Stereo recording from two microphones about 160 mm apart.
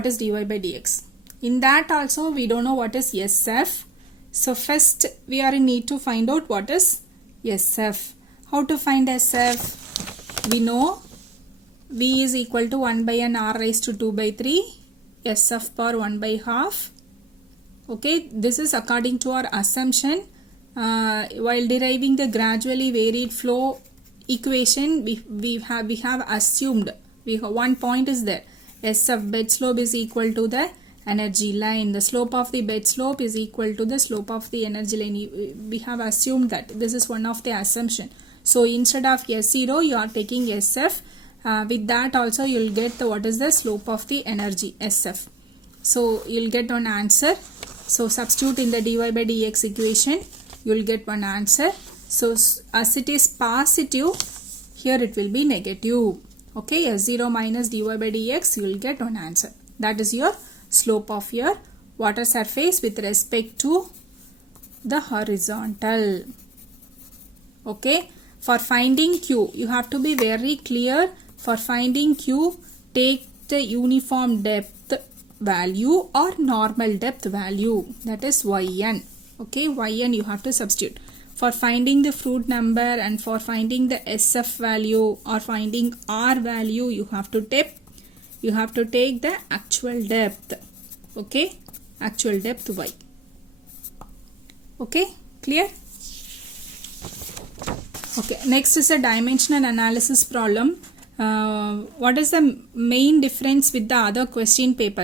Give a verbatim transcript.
is dy by dx. In that also we don't know what is S F. So first we are in need to find out what is S F. How to find S F? We know V is equal to one by n r raised to two by three, S F power one by half. Okay, this is according to our assumption. Uh, while deriving the gradually varied flow equation, we, we have we have assumed we have one point is there. S F bed slope is equal to the energy line. The slope of the bed slope is equal to the slope of the energy line. We have assumed that. This is one of the assumption. So instead of S zero, you are taking S F. Uh, with that also you will get the, what is the slope of the energy, S F. So you will get one answer. So substitute in the dy by dx equation, you will get one answer. So as it is positive, here it will be negative. Okay, S zero minus dy by dx, you will get one answer. That is your slope of your water surface with respect to the horizontal. Okay, for finding Q, you have to be very clear. For finding Q, take the uniform depth value or normal depth value, that is yn. Okay, yn you have to substitute. For finding the Froude number and for finding the S F value or finding R value, you have to take you have to take the actual depth. Okay, actual depth y. Okay, clear? Okay, next is a dimensional analysis problem. Uh, what is the main difference with the other question paper?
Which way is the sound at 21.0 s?
25° right (ahead or behind).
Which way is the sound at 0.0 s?
25° right (ahead or behind).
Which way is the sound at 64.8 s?
25° right (ahead or behind).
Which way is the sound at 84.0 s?
35° right (ahead or behind).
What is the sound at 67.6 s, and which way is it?
Speech, 25° right (ahead or behind).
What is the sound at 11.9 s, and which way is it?
Speech, 25° right (ahead or behind).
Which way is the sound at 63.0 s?
25° right (ahead or behind).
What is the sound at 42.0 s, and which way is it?
A woman's voice, 30° right (ahead or behind).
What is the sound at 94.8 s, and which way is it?
Speech, 20° right (ahead or behind).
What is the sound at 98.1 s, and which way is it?
A woman's voice, 25° right (ahead or behind).